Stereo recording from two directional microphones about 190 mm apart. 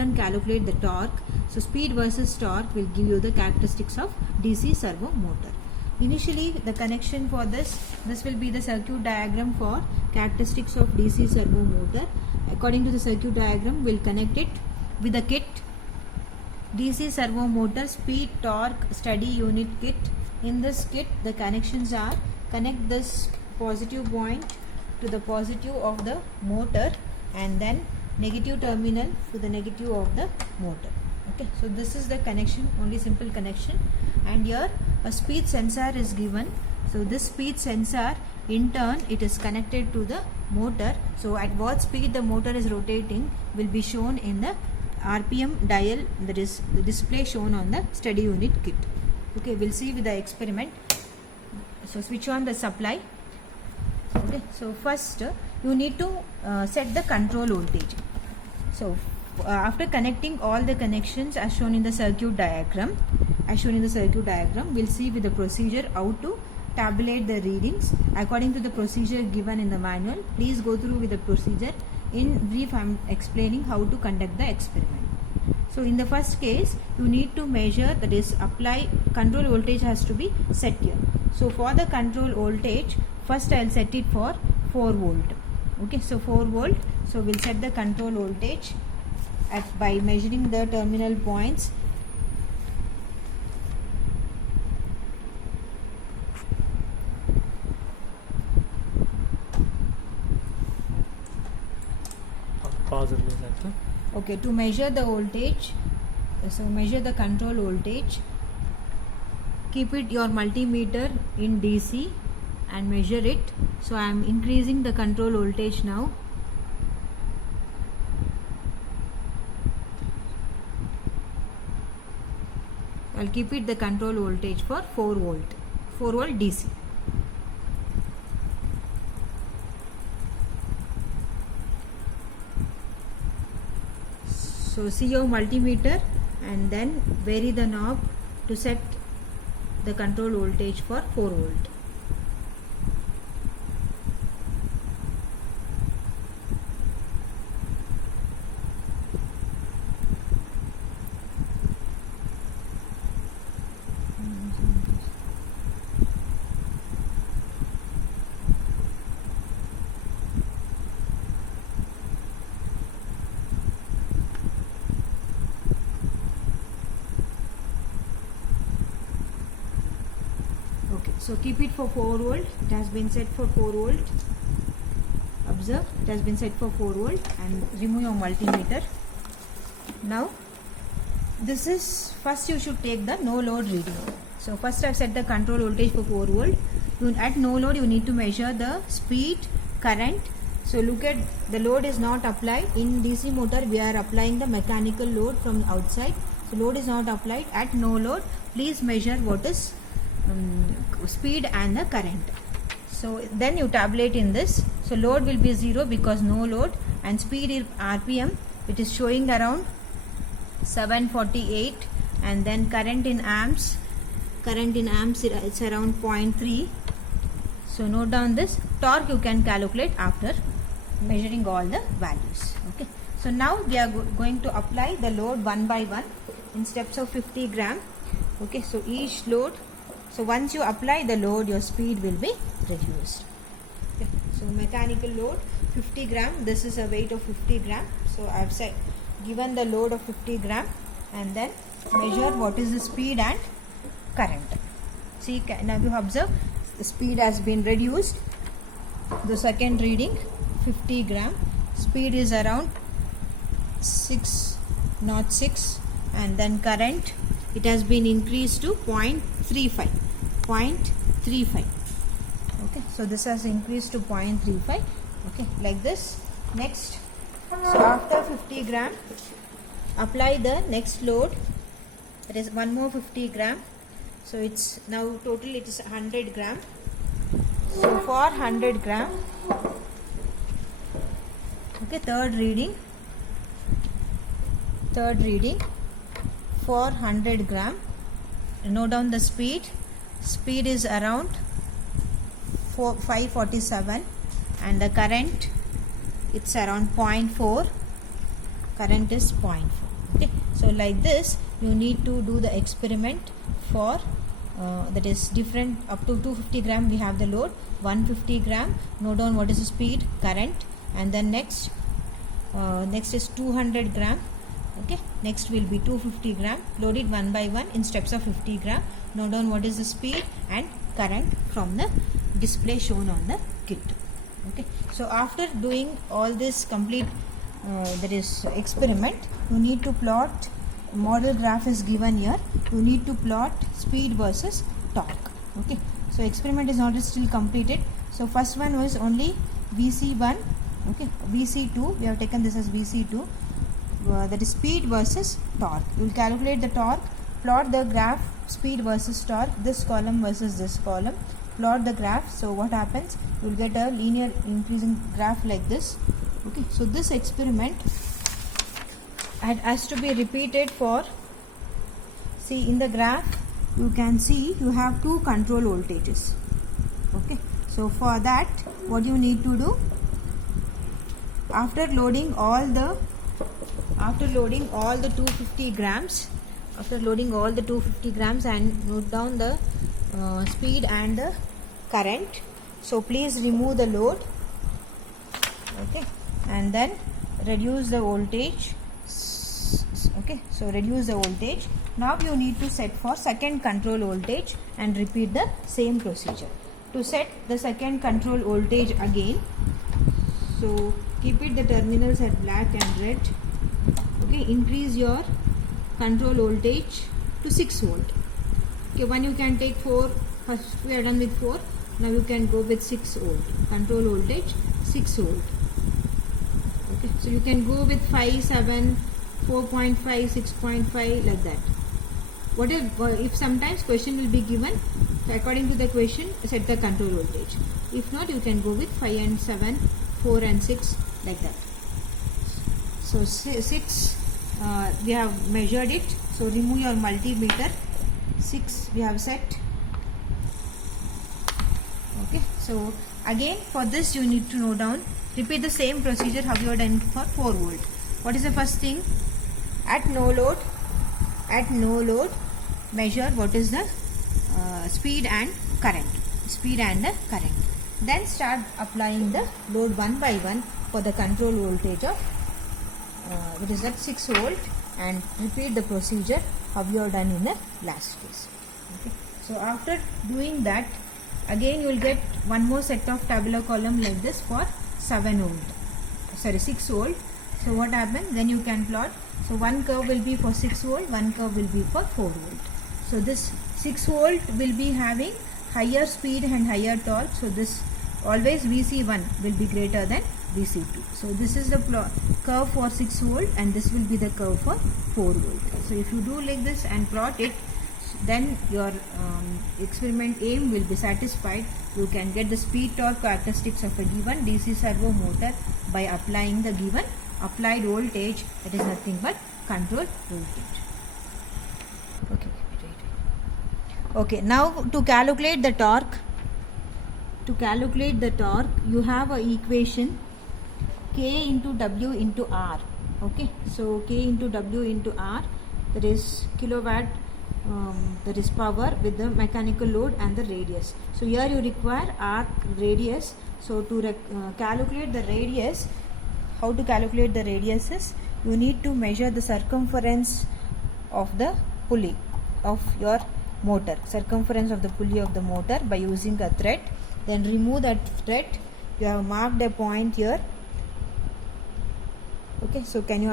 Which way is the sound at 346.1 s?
20° right (ahead or behind).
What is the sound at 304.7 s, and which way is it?
A woman's voice, 25° right (ahead or behind).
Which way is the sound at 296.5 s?
5° right (ahead or behind).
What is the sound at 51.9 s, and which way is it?
A woman's voice, 10° right (ahead or behind).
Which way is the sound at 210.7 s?
10° left (ahead or behind).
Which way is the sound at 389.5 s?
15° left (ahead or behind).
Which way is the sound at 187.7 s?
10° left (ahead or behind).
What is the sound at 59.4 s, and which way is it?
A woman's voice, 5° right (ahead or behind).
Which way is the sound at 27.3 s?
35° left (ahead or behind).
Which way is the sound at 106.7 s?
25° left (ahead or behind).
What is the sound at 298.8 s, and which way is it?
A woman's voice, 20° right (ahead or behind).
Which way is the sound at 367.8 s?
10° right (ahead or behind).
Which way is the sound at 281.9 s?
10° left (ahead or behind).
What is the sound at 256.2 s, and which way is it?
A woman's voice, 10° right (ahead or behind).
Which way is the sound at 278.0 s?
Centre (ahead or behind).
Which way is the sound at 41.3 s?
10° left (ahead or behind).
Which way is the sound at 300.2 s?
35° right (ahead or behind).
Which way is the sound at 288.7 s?
Centre (ahead or behind).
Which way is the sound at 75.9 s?
10° right (ahead or behind).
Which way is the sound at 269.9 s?
30° left (ahead or behind).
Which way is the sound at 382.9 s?
10° right (ahead or behind).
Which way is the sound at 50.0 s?
Centre (ahead or behind).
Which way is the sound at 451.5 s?
40° right (ahead or behind).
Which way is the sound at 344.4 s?
15° right (ahead or behind).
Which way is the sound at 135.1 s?
5° left (ahead or behind).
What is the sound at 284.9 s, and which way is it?
A woman's voice, 20° right (ahead or behind).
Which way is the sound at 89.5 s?
10° left (ahead or behind).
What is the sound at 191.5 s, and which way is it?
Speech, 10° right (ahead or behind).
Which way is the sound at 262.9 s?
15° right (ahead or behind).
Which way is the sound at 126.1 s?
Centre (ahead or behind).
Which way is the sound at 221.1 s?
10° right (ahead or behind).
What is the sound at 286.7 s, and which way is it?
A woman's voice, 20° right (ahead or behind).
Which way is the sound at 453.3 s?
10° left (ahead or behind).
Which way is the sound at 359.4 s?
10° right (ahead or behind).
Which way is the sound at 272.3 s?
45° left (ahead or behind).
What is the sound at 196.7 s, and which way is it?
Speech, 30° right (ahead or behind).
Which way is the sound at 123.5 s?
Centre (ahead or behind).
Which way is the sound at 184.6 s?
10° left (ahead or behind).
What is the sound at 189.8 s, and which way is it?
A woman's voice, 10° left (ahead or behind).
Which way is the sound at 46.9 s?
Centre (ahead or behind).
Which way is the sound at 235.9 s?
50° left (ahead or behind).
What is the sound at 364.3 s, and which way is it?
A woman's voice, 15° right (ahead or behind).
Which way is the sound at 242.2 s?
20° left (ahead or behind).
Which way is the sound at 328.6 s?
20° right (ahead or behind).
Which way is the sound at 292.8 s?
15° right (ahead or behind).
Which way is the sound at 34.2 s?
20° left (ahead or behind).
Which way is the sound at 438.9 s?
15° right (ahead or behind).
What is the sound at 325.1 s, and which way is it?
A woman's voice, 25° right (ahead or behind).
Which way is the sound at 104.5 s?
20° left (ahead or behind).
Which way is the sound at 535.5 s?
10° left (ahead or behind).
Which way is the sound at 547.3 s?
25° left (ahead or behind).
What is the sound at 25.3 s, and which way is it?
Speech, 25° left (ahead or behind).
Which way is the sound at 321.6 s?
5° right (ahead or behind).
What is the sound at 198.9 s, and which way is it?
A woman's voice, 5° left (ahead or behind).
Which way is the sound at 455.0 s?
Centre (ahead or behind).